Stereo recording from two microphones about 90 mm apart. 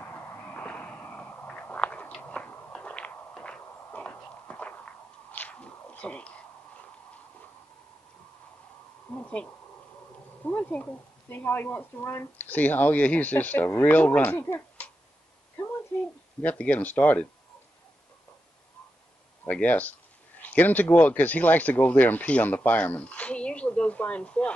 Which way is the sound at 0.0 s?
20° left (ahead or behind).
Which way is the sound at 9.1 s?
15° left (ahead or behind).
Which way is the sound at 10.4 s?
15° left (ahead or behind).